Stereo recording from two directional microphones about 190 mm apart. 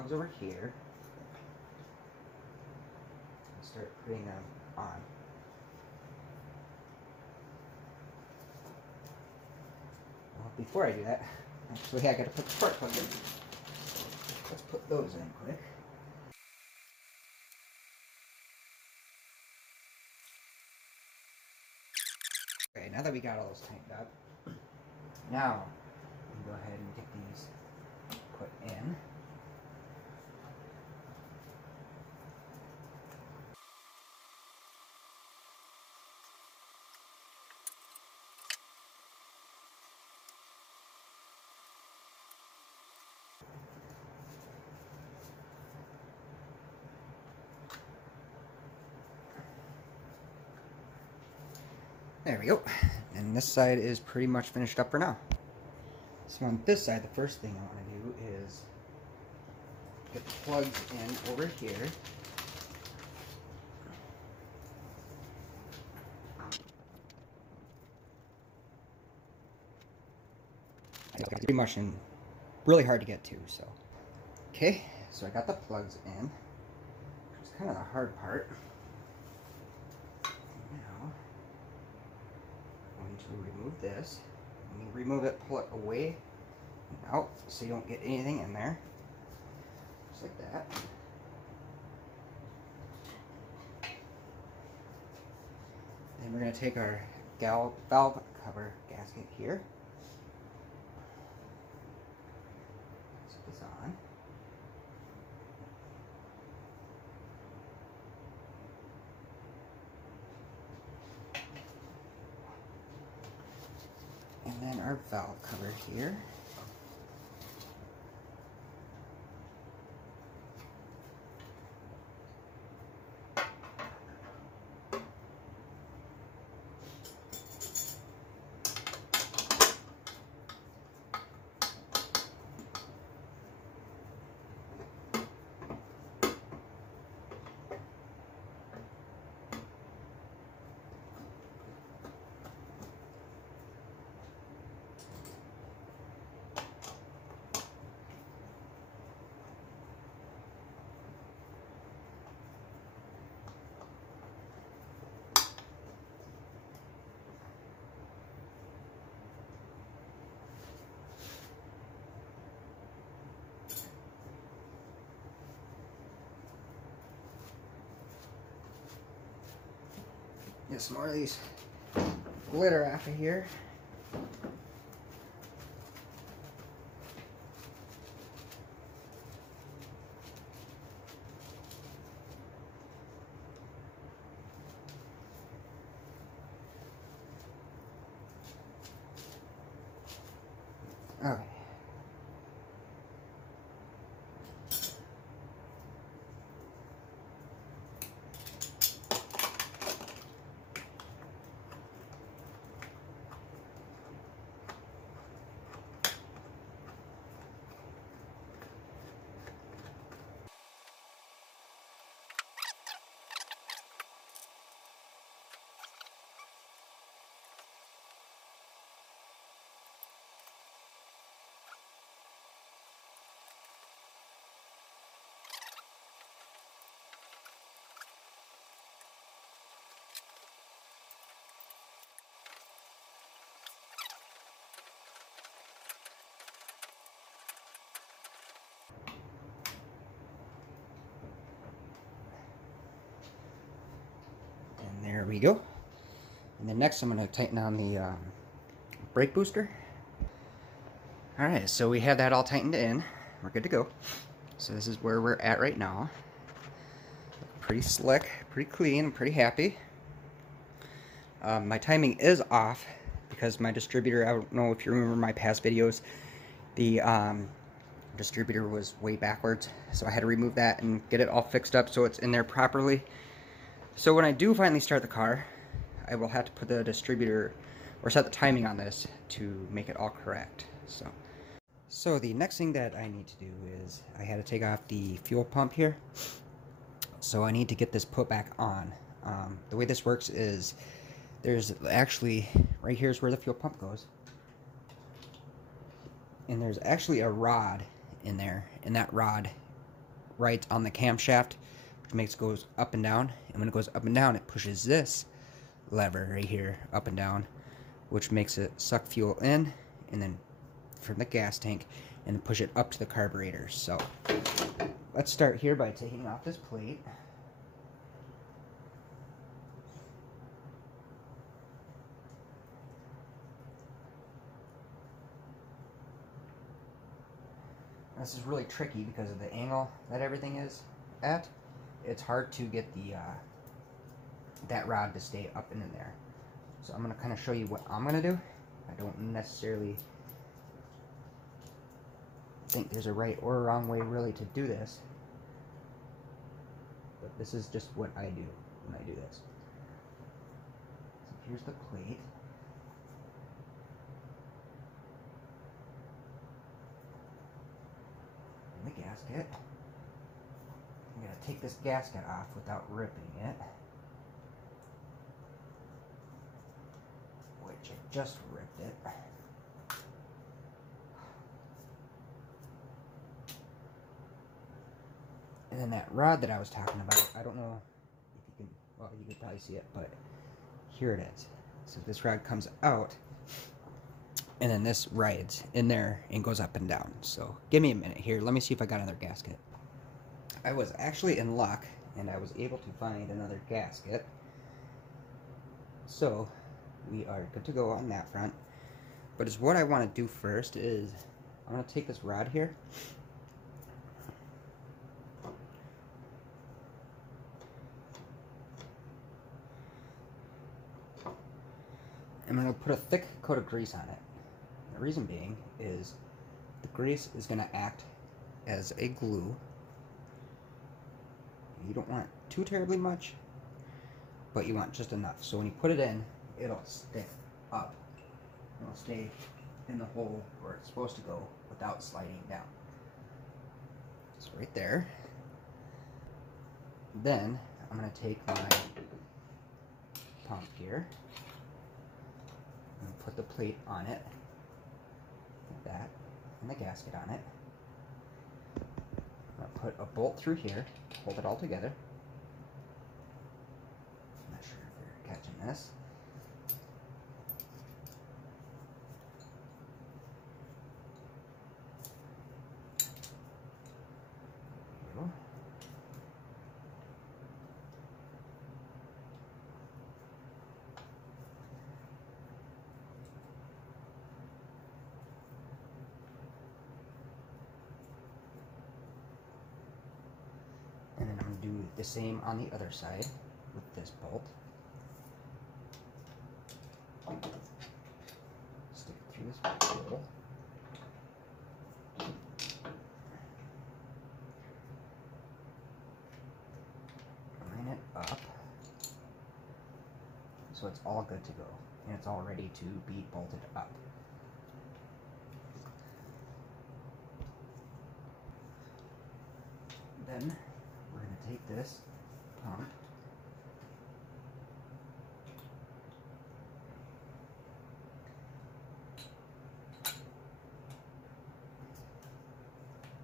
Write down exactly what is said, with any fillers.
over here and start putting them on. Well, before I do that, actually I gotta put the spark plug in. Let's put those in quick. Okay, now that we got all those tightened up, now we can go ahead and get these put in. There we go. And this side is pretty much finished up for now. So on this side, the first thing I want to do is get the plugs in over here. It's pretty much in, really hard to get to, so. Okay, so I got the plugs in, which is kind of the hard part. To remove this, and you remove it, pull it away and out so you don't get anything in there, just like that. Then we're going to take our gal valve cover gasket here, put this on. And then our valve cover here. Get some more of these glitter off of here. Okay. There we go. And then next I'm going to tighten on the um, brake booster. Alright, so we have that all tightened in. We're good to go. So this is where we're at right now. Pretty slick, pretty clean, I'm pretty happy. Um, my timing is off because my distributor, I don't know if you remember my past videos, the um, distributor was way backwards, so I had to remove that and get it all fixed up so it's in there properly. So when I do finally start the car, I will have to put the distributor or set the timing on this to make it all correct. So, so the next thing that I need to do is I had to take off the fuel pump here. So I need to get this put back on. Um, the way this works is there's actually, right here is where the fuel pump goes. And there's actually a rod in there, and that rod right on the camshaft, which makes it goes up and down. And when it goes up and down, it pushes this lever right here up and down, which makes it suck fuel in and then from the gas tank and then push it up to the carburetor. So let's start here by taking off this plate. This is really tricky because of the angle that everything is at. It's hard to get the uh, that rod to stay up and in there. So I'm going to kind of show you what I'm going to do. I don't necessarily think there's a right or a wrong way really to do this. But this is just what I do when I do this. So here's the plate. And the gasket. I'm going to take this gasket off without ripping it. Which I just ripped it. And then that rod that I was talking about, I don't know if you can, well, you can probably see it, but here it is. So this rod comes out, and then this rides in there and goes up and down. So give me a minute here. Let me see if I got another gasket. I was actually in luck, and I was able to find another gasket. So we are good to go on that front. But is what I want to do first is I want to take this rod here. I'm going to put a thick coat of grease on it. The reason being is the grease is going to act as a glue. You don't want too terribly much, but you want just enough. So when you put it in, it'll stick up. It'll stay in the hole where it's supposed to go without sliding down. So right there. Then I'm going to take my pump here and put the plate on it, like that, and the gasket on it. I'm going to put a bolt through here, hold it all together. I'm not sure if you're catching this. There we go. And then I'm going to do the same on the other side with this bolt. Stick it through this hole. Line it up. So it's all good to go. And it's all ready to be bolted up. Then we're going to take this pump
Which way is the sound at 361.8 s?
15° left (ahead or behind).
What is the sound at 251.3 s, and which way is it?
Speech, 5° left (ahead or behind).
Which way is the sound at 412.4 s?
40° left (ahead or behind).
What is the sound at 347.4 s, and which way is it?
Speech, 20° left (ahead or behind).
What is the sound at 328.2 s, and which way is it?
Speech, 15° left (ahead or behind).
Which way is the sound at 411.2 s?
10° left (ahead or behind).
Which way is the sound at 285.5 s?
35° left (ahead or behind).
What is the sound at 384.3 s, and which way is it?
Speech, 30° left (ahead or behind).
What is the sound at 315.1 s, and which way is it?
Speech, 35° left (ahead or behind).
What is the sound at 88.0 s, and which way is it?
Speech, centre (ahead or behind).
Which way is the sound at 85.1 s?
Centre (ahead or behind).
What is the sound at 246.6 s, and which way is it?
Speech, 35° right (ahead or behind).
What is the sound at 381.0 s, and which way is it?
Speech, 35° left (ahead or behind).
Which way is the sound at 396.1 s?
25° left (ahead or behind).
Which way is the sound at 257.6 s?
5° left (ahead or behind).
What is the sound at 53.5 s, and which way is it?
Speech, 15° left (ahead or behind).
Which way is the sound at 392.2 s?
30° left (ahead or behind).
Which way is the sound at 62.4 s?
Centre (ahead or behind).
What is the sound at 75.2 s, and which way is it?
Speech, 20° right (ahead or behind).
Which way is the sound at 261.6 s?
10° left (ahead or behind).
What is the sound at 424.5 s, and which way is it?
Speech, 40° left (ahead or behind).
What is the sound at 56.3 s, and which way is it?
Speech, 40° right (ahead or behind).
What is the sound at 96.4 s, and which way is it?
Speech, 45° right (ahead or behind).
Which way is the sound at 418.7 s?
45° left (ahead or behind).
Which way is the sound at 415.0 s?
25° left (ahead or behind).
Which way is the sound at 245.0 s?
45° right (ahead or behind).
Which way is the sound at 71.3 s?
40° right (ahead or behind).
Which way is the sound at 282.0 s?
35° left (ahead or behind).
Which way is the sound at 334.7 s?
15° left (ahead or behind).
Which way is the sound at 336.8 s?
10° left (ahead or behind).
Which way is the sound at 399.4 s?
50° left (ahead or behind).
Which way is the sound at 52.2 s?
60° left (ahead or behind).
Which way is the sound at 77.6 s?
10° right (ahead or behind).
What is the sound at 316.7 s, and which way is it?
Speech, 15° left (ahead or behind).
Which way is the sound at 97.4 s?
15° right (ahead or behind).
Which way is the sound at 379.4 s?
25° left (ahead or behind).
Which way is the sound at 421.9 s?
35° left (ahead or behind).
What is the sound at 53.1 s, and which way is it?
Speech, 45° left (ahead or behind).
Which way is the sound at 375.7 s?
25° left (ahead or behind).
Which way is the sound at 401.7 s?
25° left (ahead or behind).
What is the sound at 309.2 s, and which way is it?
Speech, 45° left (ahead or behind).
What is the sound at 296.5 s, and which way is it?
Speech, 30° left (ahead or behind).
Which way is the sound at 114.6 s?
25° right (ahead or behind).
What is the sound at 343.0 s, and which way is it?
Speech, 25° left (ahead or behind).